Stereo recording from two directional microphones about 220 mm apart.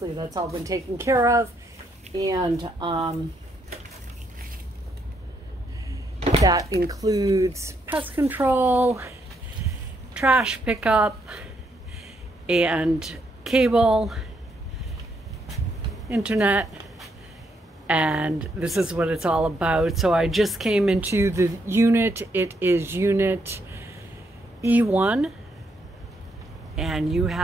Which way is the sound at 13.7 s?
5° right (ahead or behind).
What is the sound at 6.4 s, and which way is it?
Speech, 15° right (ahead or behind).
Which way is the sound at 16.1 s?
5° right (ahead or behind).